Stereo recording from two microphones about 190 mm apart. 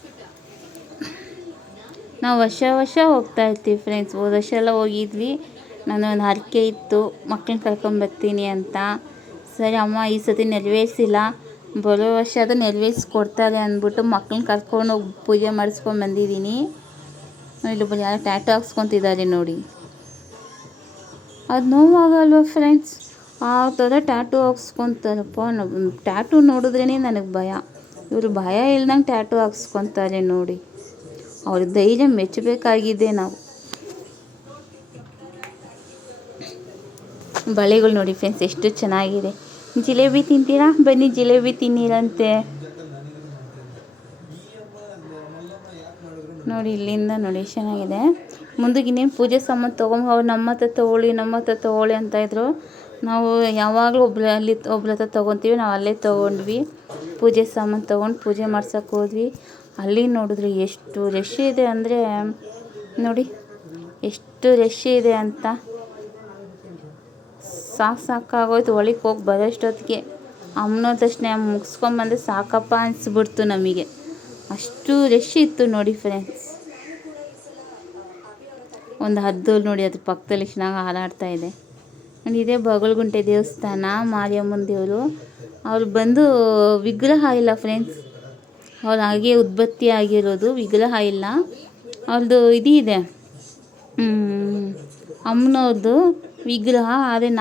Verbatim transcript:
ನಾವು ವರ್ಷ ವರ್ಷ ಹೋಗ್ತಾ ಇರ್ತೀವಿ ಫ್ರೆಂಡ್ಸ್. ಹೋದ ವರ್ಷ ಎಲ್ಲ ಹೋಗಿದ್ವಿ. ನಾನು ಒಂದು ಹರಕೆ ಇತ್ತು ಮಕ್ಕಳನ್ನ ಕರ್ಕೊಂಬರ್ತೀನಿ ಅಂತ. ಸರಿ ಅಮ್ಮ ಈ ಸತಿ ನೆರವೇರಿಸಿಲ್ಲ, ಬರೋ ವರ್ಷ ಅದು ನೆರವೇರಿಸ್ಕೊಡ್ತಾರೆ ಅಂದ್ಬಿಟ್ಟು ಮಕ್ಕಳನ್ನ ಕರ್ಕೊಂಡು ಹೋಗಿ ಪೂಜೆ ಮಾಡಿಸ್ಕೊಂಡು ಬಂದಿದ್ದೀನಿ. ಇಲ್ಲೊಬ್ಬರು ಯಾರೋ ಟ್ಯಾಟೋ ಹಾಕ್ಸ್ಕೊತಿದ್ದಾರೆ ನೋಡಿ. ಅದು ನೋವಾಗಲ್ವ ಫ್ರೆಂಡ್ಸ್? ಆ ಥರ ಟ್ಯಾಟೂ ಹಾಕ್ಸ್ಕೊತಾರಪ್ಪ. ಟ್ಯಾಟೂ ನೋಡಿದ್ರೇ ನನಗೆ ಭಯ. ಇವರು ಭಯ ಇಲ್ದಂಗೆ ಟ್ಯಾಟೂ ಹಾಕ್ಸ್ಕೊತಾರೆ ನೋಡಿ. ಅವ್ರ ಧೈರ್ಯ ಮೆಚ್ಚಬೇಕಾಗಿದೆ ನಾವು. ಬಳೆಗಳು ನೋಡಿ ಫ್ರೆಂಡ್ಸ್ ಎಷ್ಟು ಚೆನ್ನಾಗಿದೆ. ಜಿಲೇಬಿ ತಿಂತೀರಾ? ಬನ್ನಿ ಜಿಲೇಬಿ ತಿನ್ನಿರಂತೆ ನೋಡಿ. ಇಲ್ಲಿಂದ ನೋಡಿ ಚೆನ್ನಾಗಿದೆ. ಮುಂದಕ್ಕೆ ಇನ್ನೇನು ಪೂಜೆ ಸಾಮಾನು ತೊಗೊಂಡು ಅವ್ರು ನಮ್ಮ ಹತ್ರ ತೊಗೊಳ್ಳಿ ನಮ್ಮ ಹತ್ರ ತೊಗೊಳ್ಳಿ ಅಂತ ಇದ್ರು. ನಾವು ಯಾವಾಗಲೂ ಒಬ್ರು ಅಲ್ಲಿ ಒಬ್ರ ಹತ್ರ ತೊಗೊತೀವಿ. ನಾವು ಅಲ್ಲೇ ತೊಗೊಂಡ್ವಿ. ಪೂಜೆ ಸಾಮಾನು ತೊಗೊಂಡು ಪೂಜೆ ಮಾಡ್ಸೋಕೆ ಹೋದ್ವಿ. ಅಲ್ಲಿ ನೋಡಿದ್ರೆ ಎಷ್ಟು ರಶ್ ಇದೆ ಅಂದರೆ ನೋಡಿ ಎಷ್ಟು ರಶ್ ಇದೆ ಅಂತ ಸಾಕು ಸಾಕಾಗೋಯ್ತು. ಒಳಗೆ ಹೋಗಿ ಬರೋಷ್ಟೊತ್ತಿಗೆ ಅಮ್ಮನ ದರ್ಶನ ಮುಗಿಸ್ಕೊಂಬಂದು ಸಾಕಪ್ಪ ಅನಿಸ್ಬಿಡ್ತು ನಮಗೆ. ಅಷ್ಟು ರಶ್ ಇತ್ತು ನೋಡಿ ಫ್ರೆಂಡ್ಸ್. ಒಂದು ಹದ್ದು ನೋಡಿ ಅದ್ರ ಪಕ್ಕದಲ್ಲಿ ಚೆನ್ನಾಗಿ ಹಾರಾಡ್ತಾ ಇದೆ ನೋಡಿ. ಇದೇ ಬಗಲ್ಗುಂಟೆ ದೇವಸ್ಥಾನ, ಮಾರಿಯಮ್ಮನ ದೇವರು. ಅವ್ರು ಬಂದು ವಿಗ್ರಹ ಇಲ್ಲ ಫ್ರೆಂಡ್ಸ್, ಅವ್ರು ಹಾಗೆ ಉದ್ಬತ್ತಿ ಆಗಿರೋದು, ವಿಗ್ರಹ ಇಲ್ಲ. ಅವ್ರದ್ದು ಇದು ಇದೆ ಅಮ್ಮನವ್ರದ್ದು ವಿಗ್ರಹ. ಆದರೆ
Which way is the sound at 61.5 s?
5° right (ahead or behind).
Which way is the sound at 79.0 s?
5° left (ahead or behind).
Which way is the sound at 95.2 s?
Centre (ahead or behind).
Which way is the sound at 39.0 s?
5° right (ahead or behind).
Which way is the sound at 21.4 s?
5° left (ahead or behind).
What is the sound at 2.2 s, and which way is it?
Speech, centre (ahead or behind).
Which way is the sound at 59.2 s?
5° right (ahead or behind).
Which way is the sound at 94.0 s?
10° right (ahead or behind).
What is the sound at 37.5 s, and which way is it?
Speech, centre (ahead or behind).